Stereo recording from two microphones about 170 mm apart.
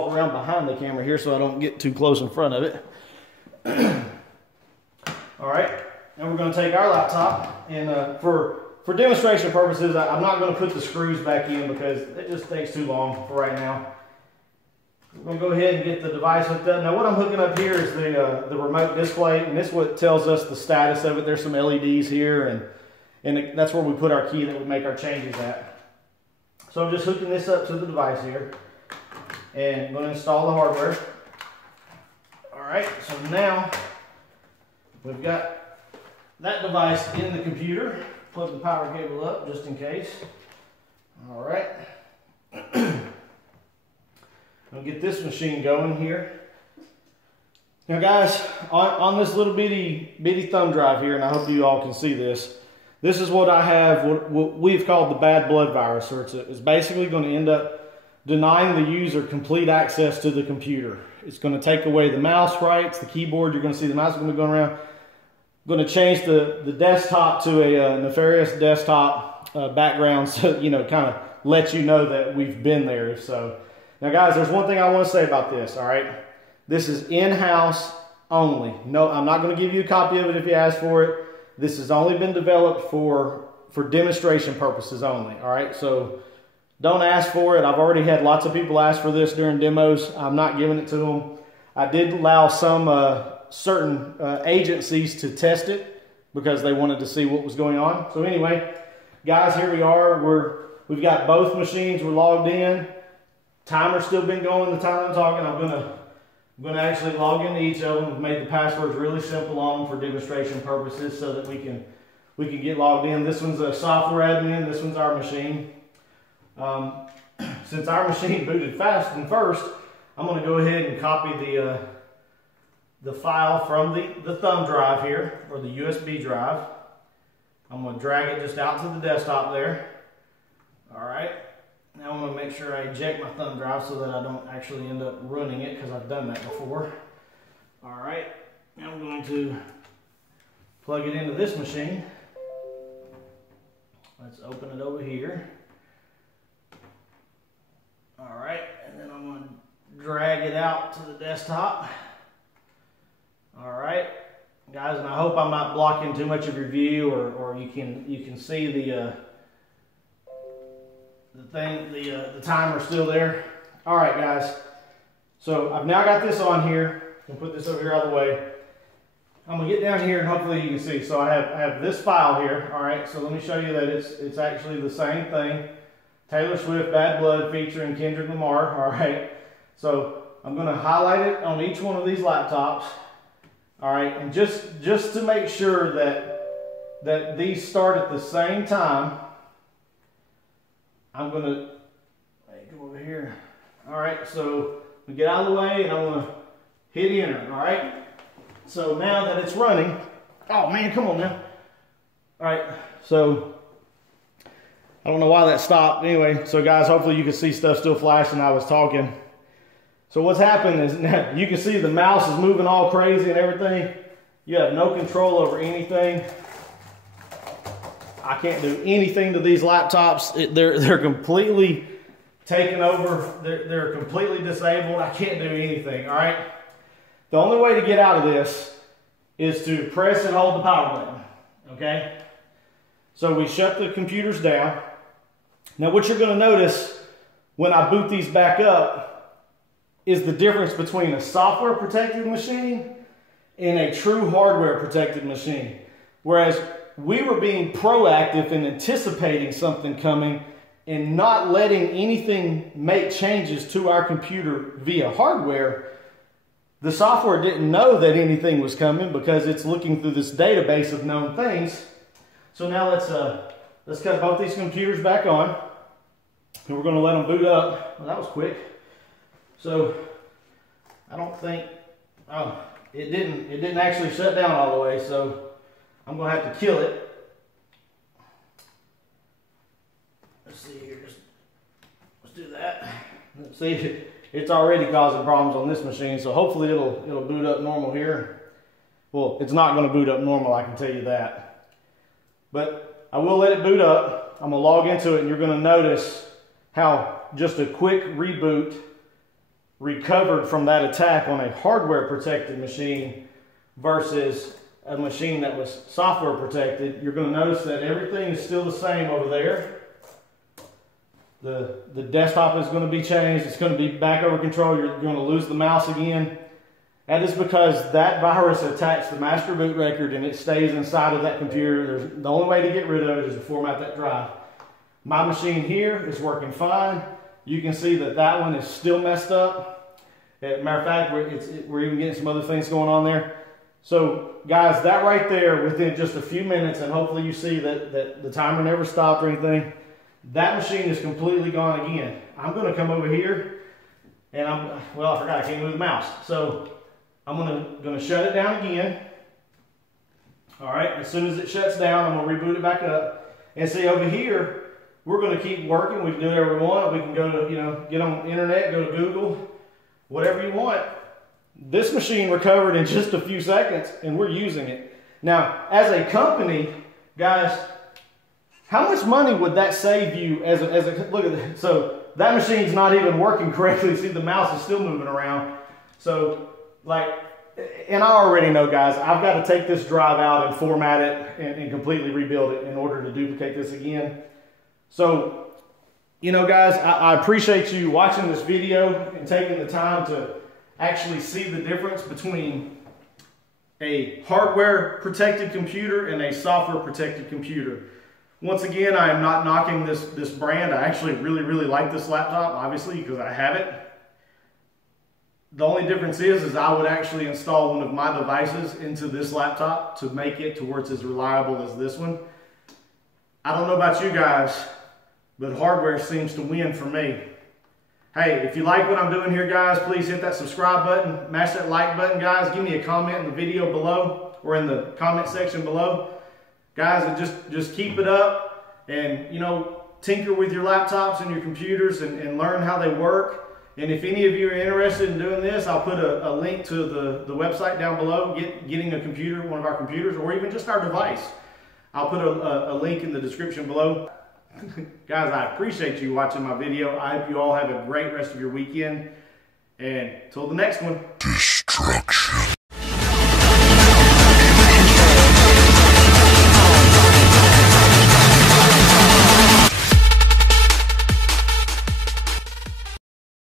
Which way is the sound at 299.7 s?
25° left (ahead or behind).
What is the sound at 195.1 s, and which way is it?
Speech, 5° left (ahead or behind).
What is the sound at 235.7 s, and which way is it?
A man's voice, 50° right (ahead or behind).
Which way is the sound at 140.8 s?
5° right (ahead or behind).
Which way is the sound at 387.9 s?
45° left (ahead or behind).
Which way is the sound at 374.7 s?
5° right (ahead or behind).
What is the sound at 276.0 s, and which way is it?
Speech, 10° left (ahead or behind).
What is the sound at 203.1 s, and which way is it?
Speech, 30° left (ahead or behind).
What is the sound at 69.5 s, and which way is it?
A man's voice, 40° right (ahead or behind).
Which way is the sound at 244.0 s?
40° right (ahead or behind).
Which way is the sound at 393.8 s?
Centre (ahead or behind).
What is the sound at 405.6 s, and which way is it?
A man's voice, centre (ahead or behind).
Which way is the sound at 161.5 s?
Centre (ahead or behind).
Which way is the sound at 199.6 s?
35° left (ahead or behind).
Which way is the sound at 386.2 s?
75° right (ahead or behind).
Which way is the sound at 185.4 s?
Centre (ahead or behind).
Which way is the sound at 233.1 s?
40° right (ahead or behind).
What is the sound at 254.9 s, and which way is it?
Speech, 30° right (ahead or behind).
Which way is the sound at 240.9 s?
20° right (ahead or behind).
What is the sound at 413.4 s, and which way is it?
A man's voice, centre (ahead or behind).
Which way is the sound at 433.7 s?
Centre (ahead or behind).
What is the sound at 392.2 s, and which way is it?
Speech, 5° left (ahead or behind).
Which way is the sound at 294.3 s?
30° left (ahead or behind).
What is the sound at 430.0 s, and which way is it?
A man's voice, centre (ahead or behind).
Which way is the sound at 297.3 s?
20° left (ahead or behind).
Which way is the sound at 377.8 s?
20° right (ahead or behind).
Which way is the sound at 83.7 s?
25° right (ahead or behind).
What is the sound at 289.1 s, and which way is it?
Speech, 30° left (ahead or behind).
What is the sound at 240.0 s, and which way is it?
A man's voice, 35° right (ahead or behind).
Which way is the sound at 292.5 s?
30° left (ahead or behind).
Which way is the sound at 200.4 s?
60° left (ahead or behind).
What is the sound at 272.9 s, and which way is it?
Speech, 10° left (ahead or behind).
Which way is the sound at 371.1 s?
25° right (ahead or behind).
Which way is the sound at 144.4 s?
Centre (ahead or behind).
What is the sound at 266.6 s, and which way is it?
Speech, 45° right (ahead or behind).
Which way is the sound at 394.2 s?
Centre (ahead or behind).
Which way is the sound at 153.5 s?
Centre (ahead or behind).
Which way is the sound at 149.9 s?
Centre (ahead or behind).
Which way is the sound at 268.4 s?
15° right (ahead or behind).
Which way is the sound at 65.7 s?
30° right (ahead or behind).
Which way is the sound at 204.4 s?
55° left (ahead or behind).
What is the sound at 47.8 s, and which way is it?
A man's voice, 40° right (ahead or behind).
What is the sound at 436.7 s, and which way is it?
A man's voice, centre (ahead or behind).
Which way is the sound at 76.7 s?
25° right (ahead or behind).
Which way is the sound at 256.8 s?
15° right (ahead or behind).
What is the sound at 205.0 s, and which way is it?
Speech, 60° left (ahead or behind).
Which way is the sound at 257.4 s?
30° right (ahead or behind).